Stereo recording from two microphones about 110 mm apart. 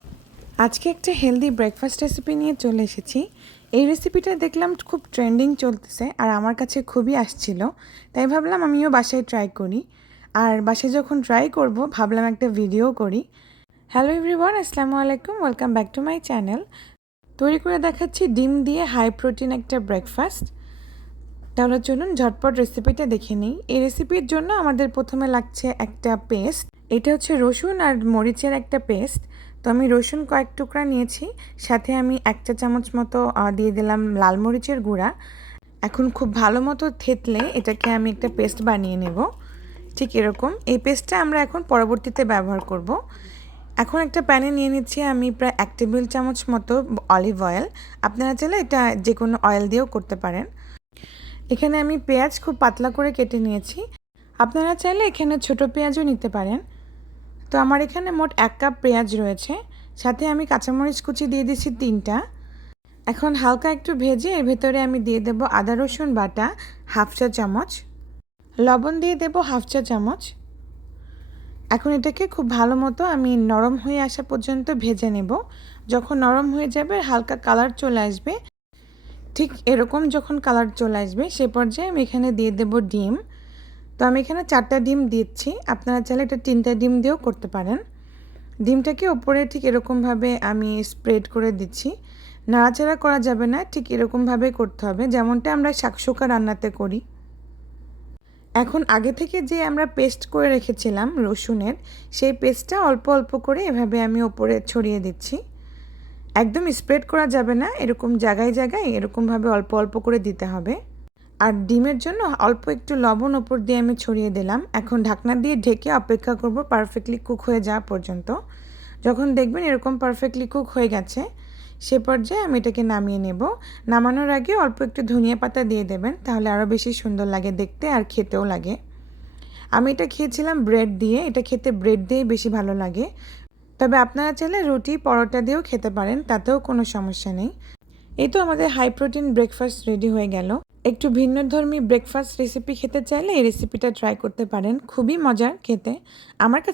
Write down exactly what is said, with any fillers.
আজকে একটা healthy breakfast recipe নিয়ে চলে এসেছি। এই রেসিপিটা দেখলাম খুব ট্রেন্ডিং চলতেছে আর আমার কাছে খুবই আসছিল, তাই ভাবলাম আমিও বাসায় ট্রাই করি। আর বাসায় যখন ট্রাই করব ভাবলাম একটা ভিডিও করি। হ্যালো এভরিওয়ান, আসসালামু আলাইকুম, welcome back to my channel. তৈরি করে দেখাচ্ছি ডিম দিয়ে হাই প্রোটিন একটা ব্রেকফাস্ট। তাহলে চলুন ঝটপট রেসিপিটা দেখে নিই। এই রেসিপির জন্য আমাদের প্রথমে লাগছে একটা পেস্ট। এটা হচ্ছে রসুন আর মরিচের একটা পেস্ট। তো আমি রসুন কয়েক টুকরা নিয়েছি, সাথে আমি এক চা চামচ মতো দিয়ে দিলাম লাল মরিচের গুঁড়া। এখন খুব ভালো মতো থেতলে এটাকে আমি একটা পেস্ট বানিয়ে নেব। ঠিক এরকম এই পেস্টটা আমরা এখন পরবর্তীতে ব্যবহার করব। এখন একটা প্যানে নিয়ে নিচ্ছি আমি প্রায় এক টেবিল চামচ মতো অলিভ অয়েল। আপনারা চাইলে এটা যে কোনো অয়েল দিয়েও করতে পারেন। এখানে আমি পেঁয়াজ খুব পাতলা করে কেটে নিয়েছি, আপনারা চাইলে এখানে ছোট পেঁয়াজও নিতে পারেন। তো আমার এখানে মোট এক কাপ পেঁয়াজ রয়েছে, সাথে আমি কাঁচামরিচ কুচি দিয়ে দিচ্ছি তিনটা। এখন হালকা একটু ভেজে এর ভেতরে আমি দিয়ে দেব আদা রসুন বাটা হাফ চা চামচ, লবণ দিয়ে দেব হাফ চা চামচ। এখন এটাকে খুব ভালো মতো আমি নরম হয়ে আসা পর্যন্ত ভেজে নেব। যখন নরম হয়ে যাবে, হালকা কালার চলে আসবে, ঠিক এরকম যখন কালার চলে আসবে সে পর্যায়ে আমি এখানে দিয়ে দেব ডিম। তো আমি এখানে চারটা ডিম দিচ্ছি, আপনারা চাইলে এটা তিনটা ডিম দিয়েও করতে পারেন। ডিমটাকে ওপরে ঠিক এরকমভাবে আমি স্প্রেড করে দিচ্ছি, নাড়াচাড়া করা যাবে না, ঠিক এরকমভাবে করতে হবে যেমনটা আমরা শাকসুকা রান্নাতে করি। এখন আগে থেকে যে আমরা পেস্ট করে রেখেছিলাম রসুনের, সেই পেস্টটা অল্প অল্প করে এভাবে আমি ওপরে ছড়িয়ে দিচ্ছি। একদম স্প্রেড করা যাবে না, এরকম জায়গায় জায়গায় এরকমভাবে অল্প অল্প করে দিতে হবে। আর ডিমের জন্য অল্প একটু লবণ ওপর দিয়ে আমি ছড়িয়ে দিলাম। এখন ঢাকনা দিয়ে ঢেকে অপেক্ষা করব পারফেক্টলি কুক হয়ে যাওয়া পর্যন্ত। যখন দেখবেন এরকম পারফেক্টলি কুক হয়ে গেছে, সে পর্যায়ে আমি এটাকে নামিয়ে নেব। নামানোর আগে অল্প একটু ধনিয়া পাতা দিয়ে দেবেন, তাহলে আরও বেশি সুন্দর লাগে দেখতে আর খেতেও লাগে। আমি এটা খেয়েছিলাম ব্রেড দিয়ে, এটা খেতে ব্রেড দিয়েই বেশি ভালো লাগে। তবে আপনারা চাইলে রুটি পরোটা দিয়েও খেতে পারেন, তাতেও কোনো সমস্যা নেই। এই তো আমাদের হাই প্রোটিন ব্রেকফাস্ট রেডি হয়ে গেল। একটু ভিন্নধর্মী ব্রেকফাস্ট রেসিপি খেতে চাইলে এই রেসিপিটা ট্রাই করতে পারেন, খুবই মজার খেতে। আমার কাছে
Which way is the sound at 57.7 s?
30° right (ahead or behind).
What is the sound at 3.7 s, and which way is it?
Speech, 55° right (ahead or behind).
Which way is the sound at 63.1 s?
35° right (ahead or behind).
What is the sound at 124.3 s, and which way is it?
Speech, 30° right (ahead or behind).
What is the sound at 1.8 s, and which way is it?
Speech, 50° right (ahead or behind).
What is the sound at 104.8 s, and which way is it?
Speech, 30° right (ahead or behind).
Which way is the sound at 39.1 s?
20° right (ahead or behind).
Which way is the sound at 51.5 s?
40° right (ahead or behind).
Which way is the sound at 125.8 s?
30° right (ahead or behind).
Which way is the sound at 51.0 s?
60° right (ahead or behind).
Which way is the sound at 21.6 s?
55° right (ahead or behind).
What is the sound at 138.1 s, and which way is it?
A woman's voice, 50° right (ahead or behind).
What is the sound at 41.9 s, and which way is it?
A woman's voice, 20° right (ahead or behind).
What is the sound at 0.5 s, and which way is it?
A woman's voice, 75° right (ahead or behind).